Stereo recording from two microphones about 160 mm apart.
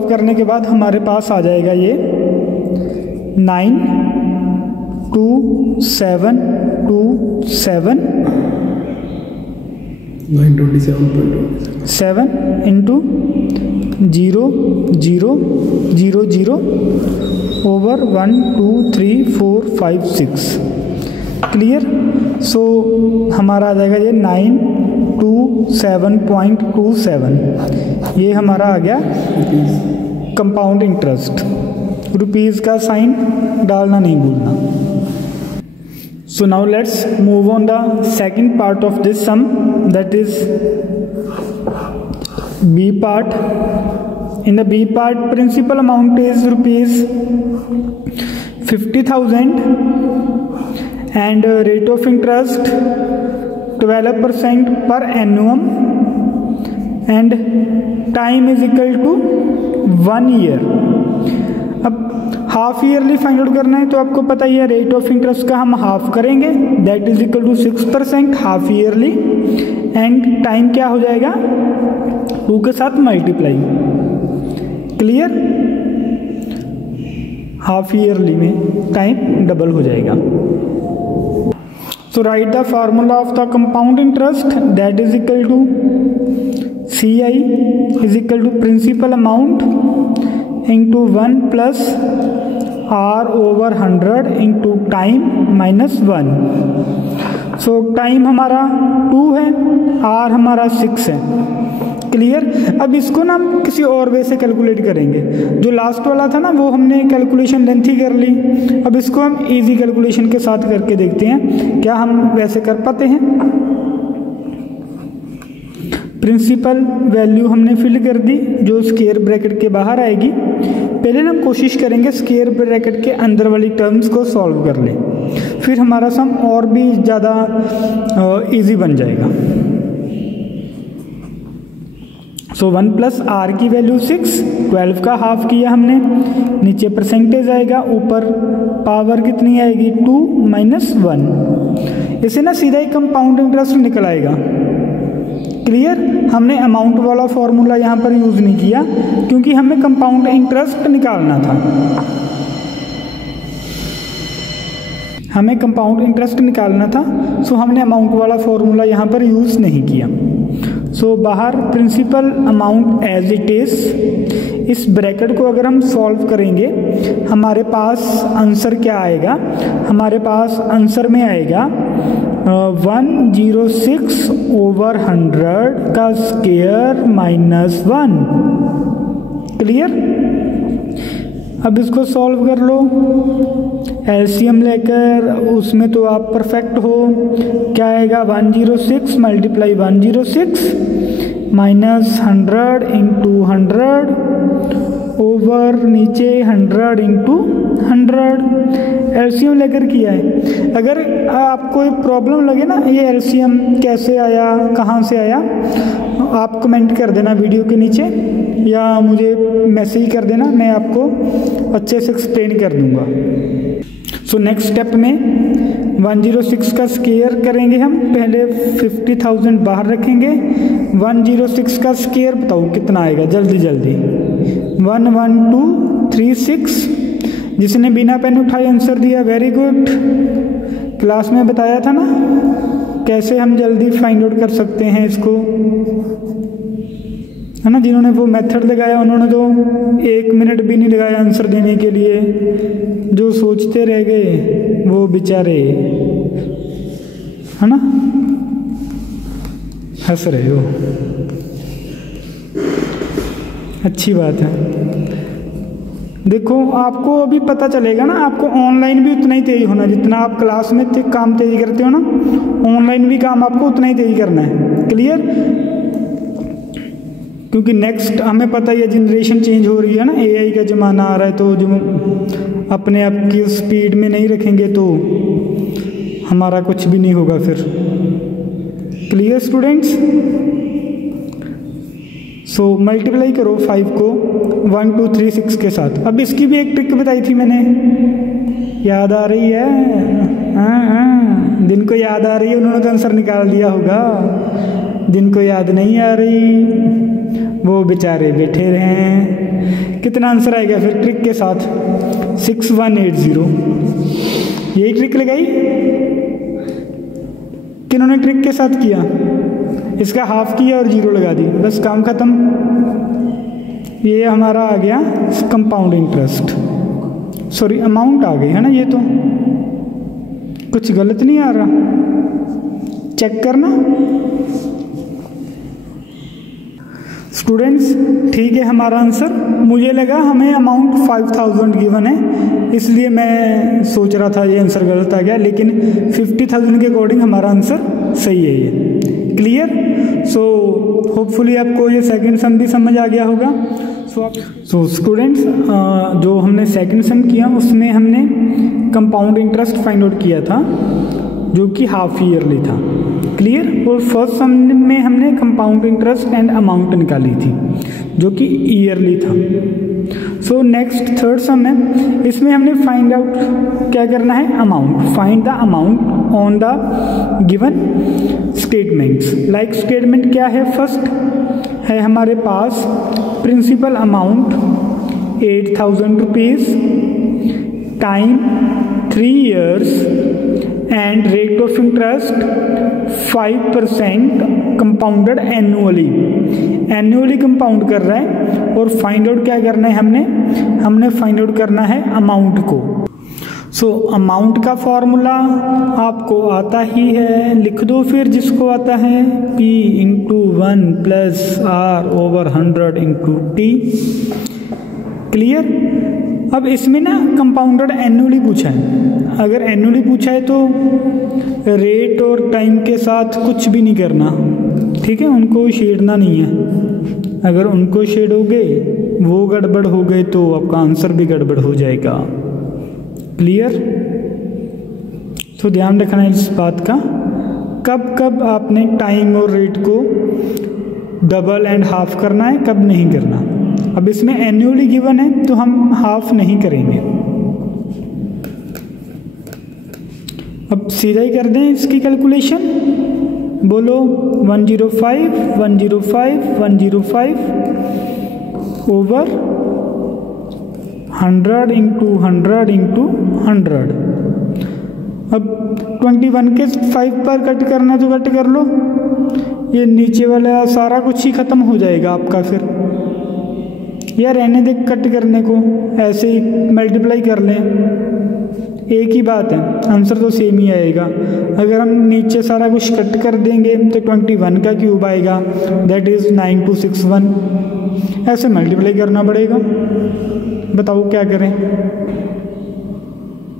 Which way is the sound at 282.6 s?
25° left (ahead or behind).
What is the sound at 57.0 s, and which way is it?
A man's voice, 25° left (ahead or behind).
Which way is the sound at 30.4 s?
30° left (ahead or behind).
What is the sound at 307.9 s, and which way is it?
A man's voice, 30° left (ahead or behind).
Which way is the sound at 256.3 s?
25° left (ahead or behind).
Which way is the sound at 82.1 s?
30° left (ahead or behind).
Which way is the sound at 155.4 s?
35° left (ahead or behind).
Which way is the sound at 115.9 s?
25° left (ahead or behind).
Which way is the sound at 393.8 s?
35° left (ahead or behind).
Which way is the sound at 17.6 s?
30° left (ahead or behind).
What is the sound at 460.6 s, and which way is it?
A man's voice, 30° left (ahead or behind).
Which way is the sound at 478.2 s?
30° left (ahead or behind).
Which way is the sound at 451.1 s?
30° left (ahead or behind).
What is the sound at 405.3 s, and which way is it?
Mantra, 35° left (ahead or behind).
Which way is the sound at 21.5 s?
30° left (ahead or behind).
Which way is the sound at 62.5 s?
25° left (ahead or behind).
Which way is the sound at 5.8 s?
30° left (ahead or behind).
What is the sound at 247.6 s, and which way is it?
A man's voice, 25° left (ahead or behind).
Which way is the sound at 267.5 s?
25° left (ahead or behind).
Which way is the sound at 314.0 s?
30° left (ahead or behind).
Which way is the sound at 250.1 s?
30° left (ahead or behind).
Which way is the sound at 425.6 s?
25° left (ahead or behind).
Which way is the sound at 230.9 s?
30° left (ahead or behind).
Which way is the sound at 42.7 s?
25° left (ahead or behind).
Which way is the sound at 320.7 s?
30° left (ahead or behind).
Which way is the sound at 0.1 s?
35° left (ahead or behind).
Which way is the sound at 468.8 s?
30° left (ahead or behind).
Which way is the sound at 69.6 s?
20° left (ahead or behind).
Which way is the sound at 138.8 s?
20° left (ahead or behind).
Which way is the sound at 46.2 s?
25° left (ahead or behind).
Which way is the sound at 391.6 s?
30° left (ahead or behind).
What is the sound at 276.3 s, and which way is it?
A man's voice, 30° left (ahead or behind).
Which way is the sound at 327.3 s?
40° left (ahead or behind).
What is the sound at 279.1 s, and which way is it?
A man's voice, 30° left (ahead or behind).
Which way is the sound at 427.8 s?
30° left (ahead or behind).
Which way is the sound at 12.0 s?
30° left (ahead or behind).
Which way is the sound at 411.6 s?
30° left (ahead or behind).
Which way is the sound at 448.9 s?
25° left (ahead or behind).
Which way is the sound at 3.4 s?
30° left (ahead or behind).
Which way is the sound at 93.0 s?
25° left (ahead or behind).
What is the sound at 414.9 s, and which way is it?
A man's voice, 30° left (ahead or behind).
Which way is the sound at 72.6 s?
15° left (ahead or behind).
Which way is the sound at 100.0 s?
25° left (ahead or behind).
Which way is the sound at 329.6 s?
30° left (ahead or behind).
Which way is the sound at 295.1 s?
25° left (ahead or behind).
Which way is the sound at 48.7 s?
25° left (ahead or behind).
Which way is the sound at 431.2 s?
35° left (ahead or behind).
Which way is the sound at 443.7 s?
25° left (ahead or behind).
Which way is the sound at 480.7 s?
30° left (ahead or behind).